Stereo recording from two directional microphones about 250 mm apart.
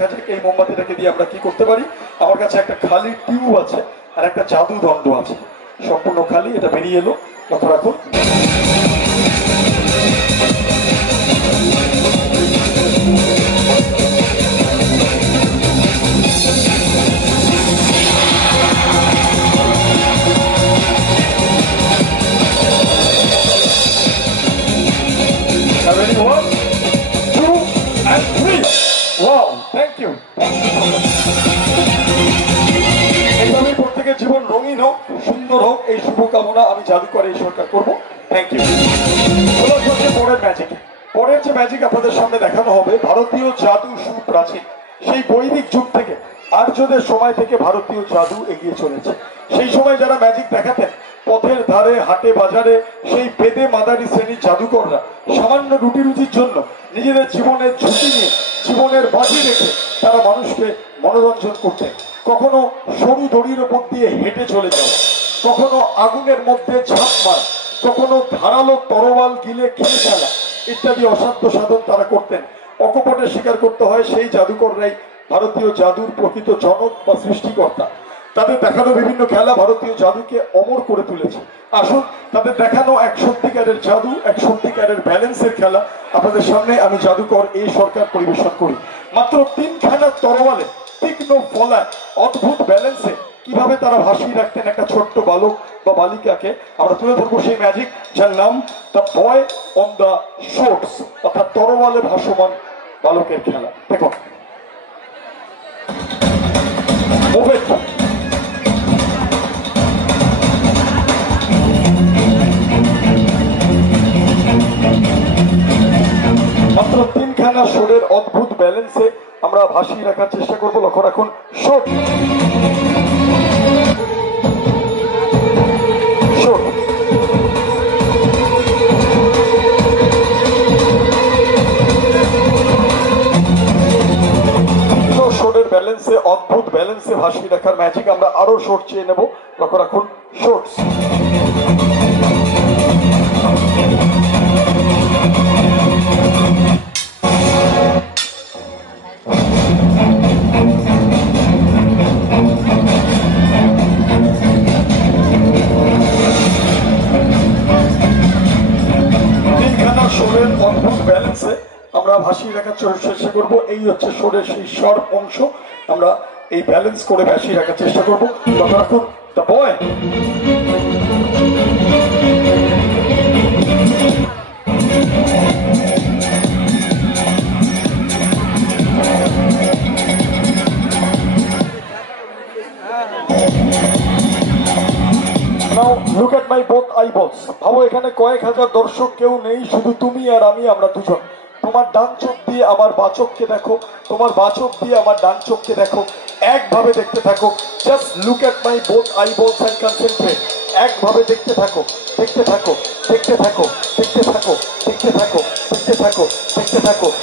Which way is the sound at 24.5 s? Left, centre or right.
Left.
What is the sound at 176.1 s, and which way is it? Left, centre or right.
Music, centre.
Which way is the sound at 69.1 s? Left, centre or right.
Centre.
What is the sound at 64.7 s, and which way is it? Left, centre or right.
Music, left.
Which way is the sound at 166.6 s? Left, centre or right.
Centre.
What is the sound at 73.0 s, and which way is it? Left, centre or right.
A man's voice, centre.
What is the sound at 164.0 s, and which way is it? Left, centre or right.
Speech, centre.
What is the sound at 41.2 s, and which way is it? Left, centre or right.
A man's voice, centre.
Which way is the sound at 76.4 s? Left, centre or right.
Left.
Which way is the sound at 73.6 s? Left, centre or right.
Left.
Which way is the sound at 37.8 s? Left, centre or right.
Centre.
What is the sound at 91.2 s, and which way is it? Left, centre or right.
Speech, left.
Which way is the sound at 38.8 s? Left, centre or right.
Left.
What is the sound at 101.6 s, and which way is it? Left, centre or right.
Speech, left.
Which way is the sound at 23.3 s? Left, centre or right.
Centre.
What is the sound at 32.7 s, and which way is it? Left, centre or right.
Music, left.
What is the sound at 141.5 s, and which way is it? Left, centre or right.
Music, centre.